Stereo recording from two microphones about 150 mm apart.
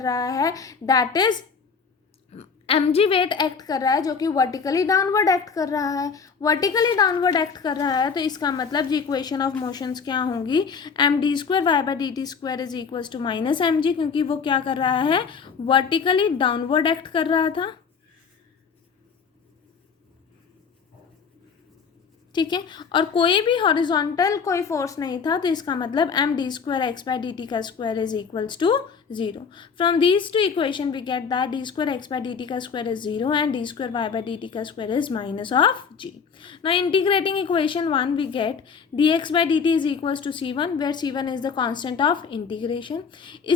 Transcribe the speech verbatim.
रहा है, that is MG weight act कर रहा है जो कि वर्टिकली डाउनवर्ड एक्ट कर रहा है। वर्टिकली डाउनवर्ड एक्ट कर रहा है तो इसका मतलब जी इक्वेशन ऑफ मोशंस क्या होंगी, M D square Y by D T square is equals to minus M G, क्योंकि वो क्या कर रहा है, वर्टिकली डाउनवर्ड एक्ट कर रहा था। ठीक है, और कोई भी हॉरिजॉन्टल कोई फोर्स नहीं था, तो इसका मतलब M D square x by D T का square is equals to zero. From these two equation we get that D square x by D T का square is zero and D square Y by D T का square is minus of ji. Now integrating equation one we get D x by D T is equals to C one, where C one is the constant of integration.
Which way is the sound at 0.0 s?
25° left (ahead or behind).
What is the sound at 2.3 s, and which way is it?
A woman's voice, 40° left (ahead or behind).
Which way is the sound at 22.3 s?
30° left (ahead or behind).